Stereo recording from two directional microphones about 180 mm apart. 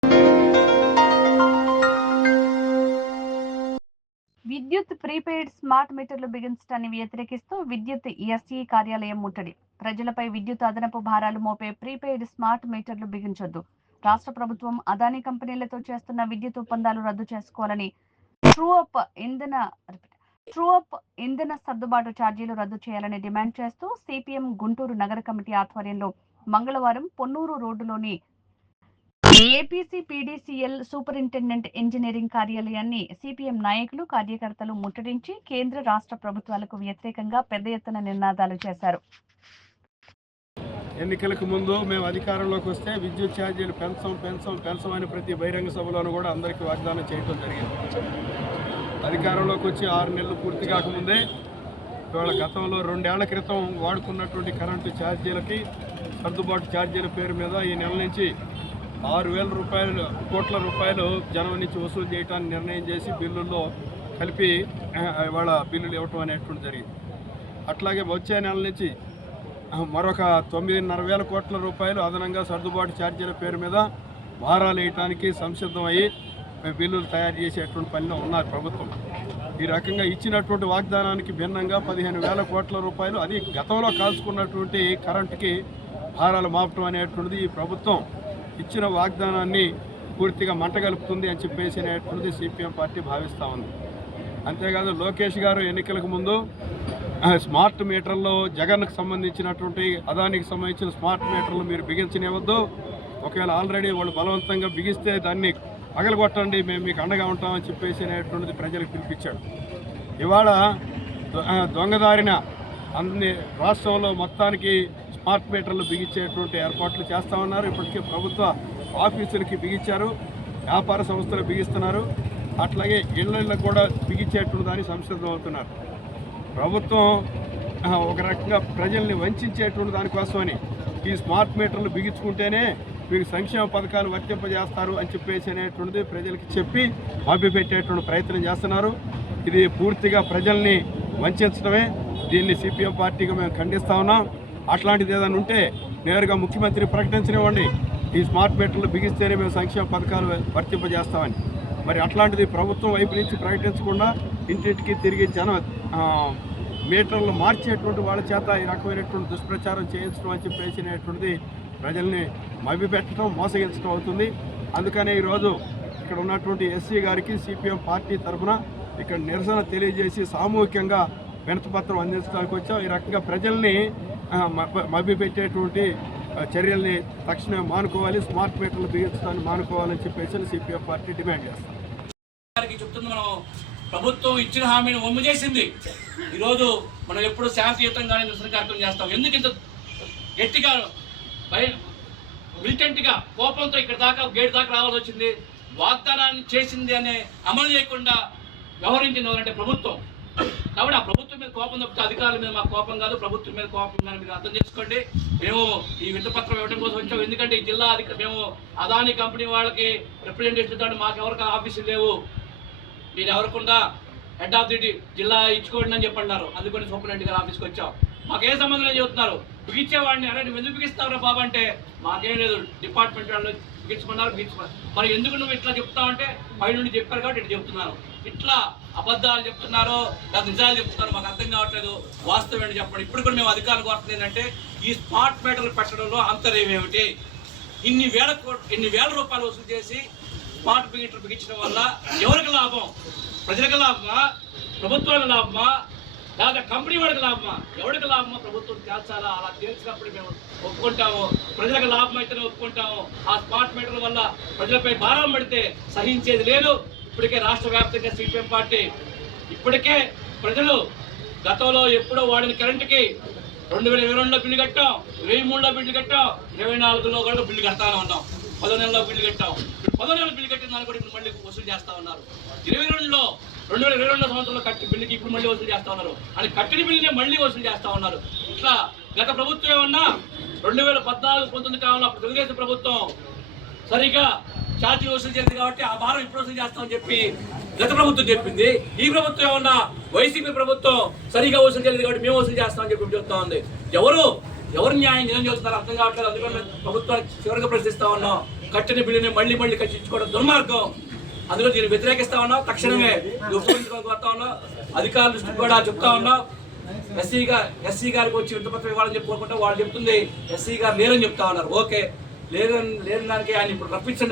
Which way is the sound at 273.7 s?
20° right (ahead or behind).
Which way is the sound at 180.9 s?
35° left (ahead or behind).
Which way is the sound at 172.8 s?
45° left (ahead or behind).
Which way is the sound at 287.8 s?
5° right (ahead or behind).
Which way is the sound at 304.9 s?
10° right (ahead or behind).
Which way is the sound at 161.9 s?
40° left (ahead or behind).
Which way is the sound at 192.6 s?
20° right (ahead or behind).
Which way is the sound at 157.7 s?
40° left (ahead or behind).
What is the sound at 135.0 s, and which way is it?
Speech, 40° left (ahead or behind).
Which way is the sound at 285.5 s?
10° right (ahead or behind).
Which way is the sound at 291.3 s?
Centre (ahead or behind).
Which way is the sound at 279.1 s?
15° right (ahead or behind).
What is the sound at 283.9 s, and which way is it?
A man's voice, 15° right (ahead or behind).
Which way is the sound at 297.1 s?
10° right (ahead or behind).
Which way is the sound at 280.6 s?
15° right (ahead or behind).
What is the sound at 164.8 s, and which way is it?
A man's voice, 40° left (ahead or behind).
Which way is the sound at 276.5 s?
20° right (ahead or behind).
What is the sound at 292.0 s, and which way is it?
A man's voice, 5° left (ahead or behind).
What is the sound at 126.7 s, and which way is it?
Speech, 50° left (ahead or behind).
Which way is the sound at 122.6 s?
45° left (ahead or behind).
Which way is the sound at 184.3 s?
15° right (ahead or behind).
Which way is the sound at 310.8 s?
10° right (ahead or behind).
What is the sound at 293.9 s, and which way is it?
A man's voice, 10° right (ahead or behind).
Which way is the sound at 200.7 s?
15° right (ahead or behind).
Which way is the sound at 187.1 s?
15° right (ahead or behind).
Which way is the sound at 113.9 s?
40° left (ahead or behind).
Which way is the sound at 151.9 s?
40° left (ahead or behind).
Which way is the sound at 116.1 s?
40° left (ahead or behind).